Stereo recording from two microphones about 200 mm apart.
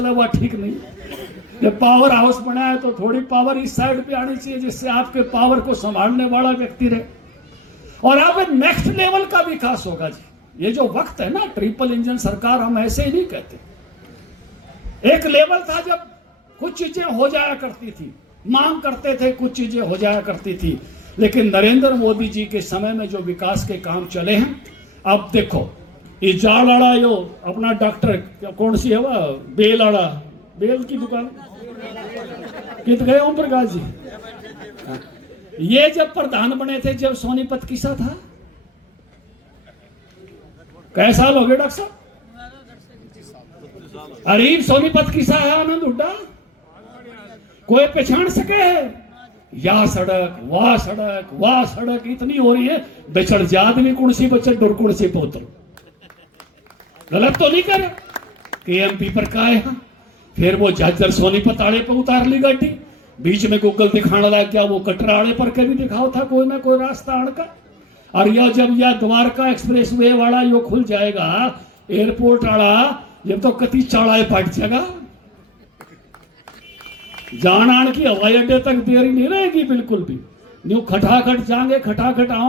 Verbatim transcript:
ठीक नहीं। जब पावर हाउस बनाया तो थोड़ी पावर इस साइड पे आनी चाहिए जिससे आपके पावर को संभालने वाला व्यक्ति रहे और अब नेक्स्ट लेवल का विकास होगा जी। ये जो वक्त है ना, ट्रिपल इंजन सरकार हम ऐसे ही नहीं कहते। एक लेवल था जब कुछ चीजें हो जाया करती थी, मांग करते थे, कुछ चीजें हो जाया करती थी, लेकिन नरेंद्र मोदी जी के समय में जो विकास के काम चले हैं, अब देखो ये जालाड़ा यो अपना डॉक्टर कौन सी है वह बेलाड़ा बेल की दुकान कित गए ओम प्रकाश जी, ये जब प्रधान बने थे, जब सोनीपत किसा था, कै साल हो गए डॉक्टर साहब? अरीब सोनीपत किसा है आनंद हुड्डा, कोई पहचान सके है? या सड़क वाह सड़क वाह सड़क इतनी हो रही है, बेचड़ जाद भी कुणसी बच्चे डुर कुणसी पोतल। गलत तो नहीं करे कि एमपी पर का है। फिर वो जाजर सोनीपत आड़े पर उतार ली गाड़ी, बीच में गूगल दिखाने लग गया वो कटरा आड़े पर के भी दिखाओ था कोई ना कोई रास्ता आड़ का। और यह जब यह द्वारका एक्सप्रेस वे वाला यो खुल जाएगा, एयरपोर्ट वाला, जब तो कति चौड़ाई पट जाएगा, जान आन की हवाई अड्डे तक देरी नहीं रहेगी बिल्कुल भी। न्यू खटाखट जाएंगे, खटाखट आओ।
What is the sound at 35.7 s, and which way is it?
Speech, 45° right (ahead or behind).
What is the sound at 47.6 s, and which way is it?
A man's voice, 50° right (ahead or behind).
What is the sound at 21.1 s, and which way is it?
A man's voice, 45° right (ahead or behind).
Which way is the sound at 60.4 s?
50° right (ahead or behind).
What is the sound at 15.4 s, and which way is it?
A man's voice, 45° right (ahead or behind).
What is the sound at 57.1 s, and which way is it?
A man's voice, 50° right (ahead or behind).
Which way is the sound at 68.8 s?
45° right (ahead or behind).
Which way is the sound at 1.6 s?
40° right (ahead or behind).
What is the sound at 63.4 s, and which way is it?
A man's voice, 50° right (ahead or behind).